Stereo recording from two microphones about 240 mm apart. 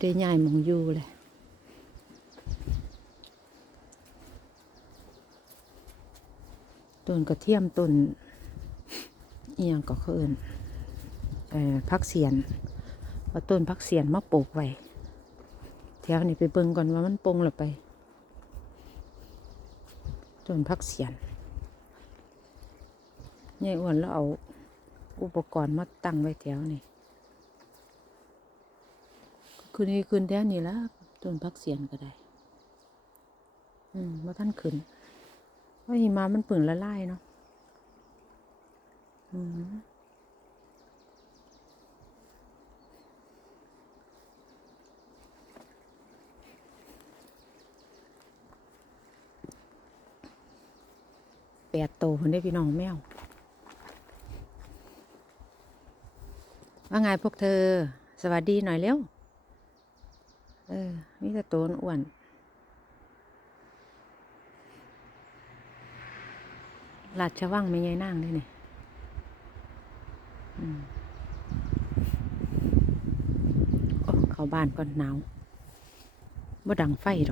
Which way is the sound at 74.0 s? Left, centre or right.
Centre.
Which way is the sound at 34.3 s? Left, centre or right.
Centre.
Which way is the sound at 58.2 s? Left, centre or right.
Centre.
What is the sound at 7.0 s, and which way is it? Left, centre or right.
Speech, centre.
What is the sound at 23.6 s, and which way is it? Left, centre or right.
Speech, centre.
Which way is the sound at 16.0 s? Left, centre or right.
Centre.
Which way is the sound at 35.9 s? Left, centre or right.
Centre.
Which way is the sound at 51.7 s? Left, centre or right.
Centre.